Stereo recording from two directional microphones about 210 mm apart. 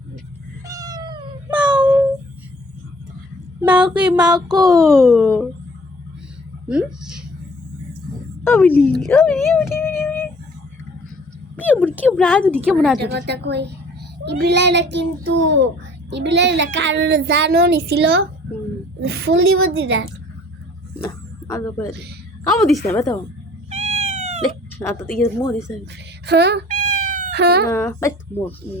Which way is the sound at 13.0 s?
50° right (ahead or behind).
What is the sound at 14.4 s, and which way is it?
Child singing, 55° right (ahead or behind).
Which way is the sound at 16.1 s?
55° right (ahead or behind).